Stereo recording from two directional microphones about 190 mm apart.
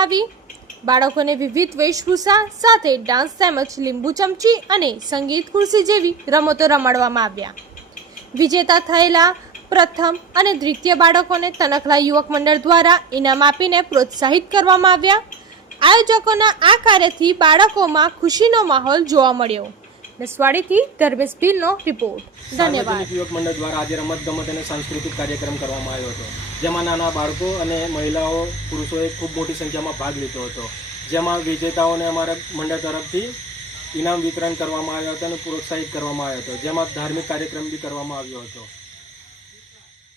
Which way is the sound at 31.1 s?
10° left (ahead or behind).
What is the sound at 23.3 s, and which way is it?
Speech, 10° left (ahead or behind).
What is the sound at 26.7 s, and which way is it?
Speech, 10° left (ahead or behind).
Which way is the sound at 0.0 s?
20° right (ahead or behind).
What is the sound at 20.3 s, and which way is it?
A woman's voice, 10° right (ahead or behind).